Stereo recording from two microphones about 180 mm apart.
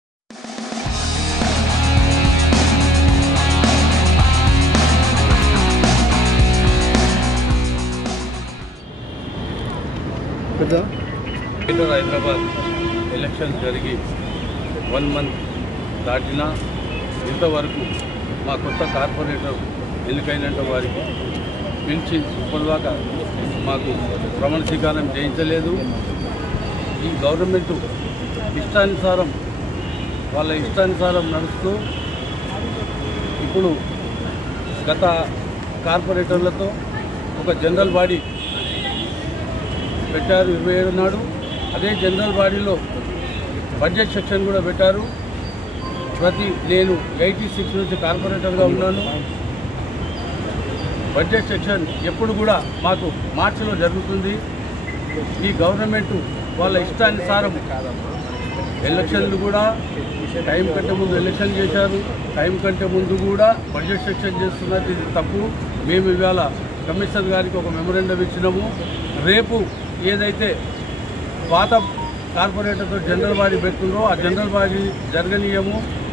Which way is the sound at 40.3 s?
20° left (ahead or behind).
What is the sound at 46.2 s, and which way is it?
Speech, 15° left (ahead or behind).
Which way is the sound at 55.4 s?
15° left (ahead or behind).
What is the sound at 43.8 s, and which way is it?
Speech, 20° left (ahead or behind).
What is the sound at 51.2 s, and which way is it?
Speech, 20° left (ahead or behind).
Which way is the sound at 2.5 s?
Centre (ahead or behind).